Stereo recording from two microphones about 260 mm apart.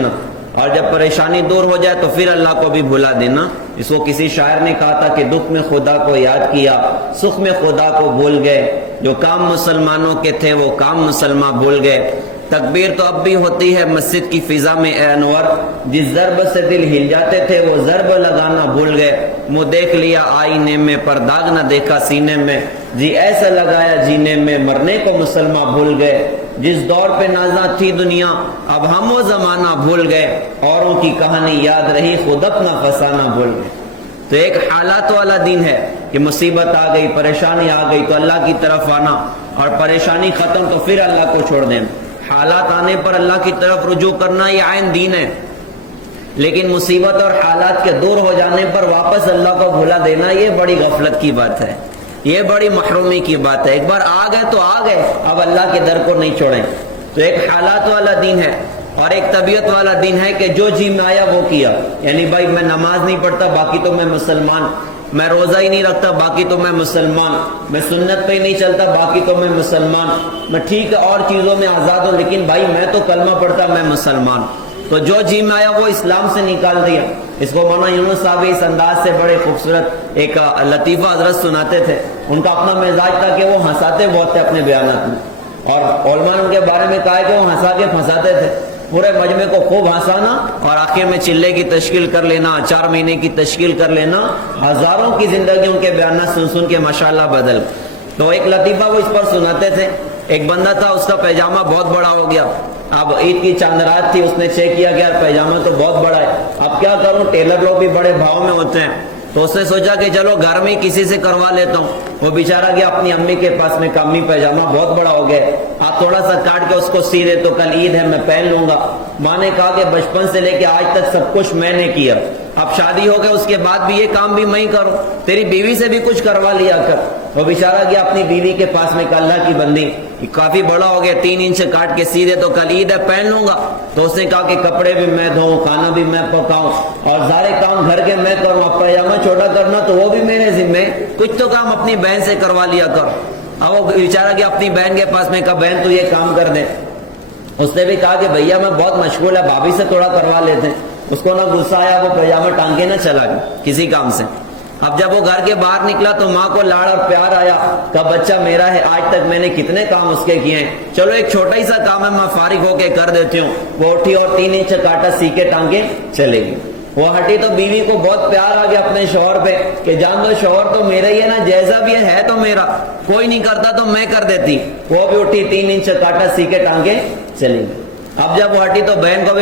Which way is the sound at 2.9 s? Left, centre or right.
Right.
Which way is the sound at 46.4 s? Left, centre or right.
Right.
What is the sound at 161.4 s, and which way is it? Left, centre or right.
A man's voice, right.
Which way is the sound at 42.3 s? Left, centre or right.
Right.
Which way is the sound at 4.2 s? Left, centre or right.
Right.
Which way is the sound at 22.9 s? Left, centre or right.
Right.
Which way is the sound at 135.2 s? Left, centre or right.
Right.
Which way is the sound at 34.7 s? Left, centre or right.
Right.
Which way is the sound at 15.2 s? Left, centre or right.
Right.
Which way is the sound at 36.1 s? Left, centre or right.
Right.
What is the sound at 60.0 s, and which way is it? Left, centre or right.
A man's voice, right.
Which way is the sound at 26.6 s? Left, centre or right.
Right.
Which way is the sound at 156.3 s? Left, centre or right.
Right.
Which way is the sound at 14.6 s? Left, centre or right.
Right.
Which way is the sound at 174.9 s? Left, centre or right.
Right.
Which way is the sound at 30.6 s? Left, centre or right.
Right.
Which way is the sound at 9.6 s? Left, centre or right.
Right.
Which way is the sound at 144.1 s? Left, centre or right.
Right.